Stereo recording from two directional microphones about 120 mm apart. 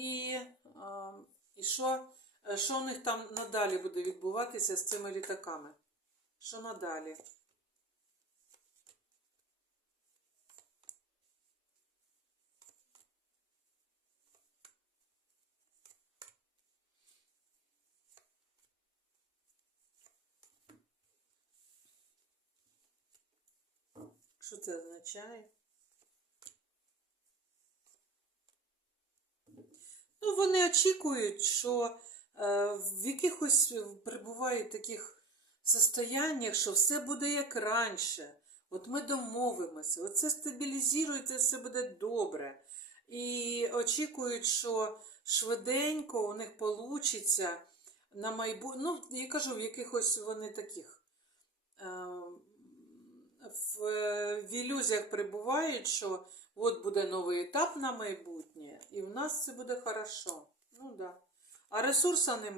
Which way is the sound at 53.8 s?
35° left (ahead or behind).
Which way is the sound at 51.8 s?
35° left (ahead or behind).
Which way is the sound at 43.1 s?
30° left (ahead or behind).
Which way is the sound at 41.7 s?
25° left (ahead or behind).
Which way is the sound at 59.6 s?
30° left (ahead or behind).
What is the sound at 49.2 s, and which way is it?
Speech, 40° left (ahead or behind).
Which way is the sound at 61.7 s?
35° left (ahead or behind).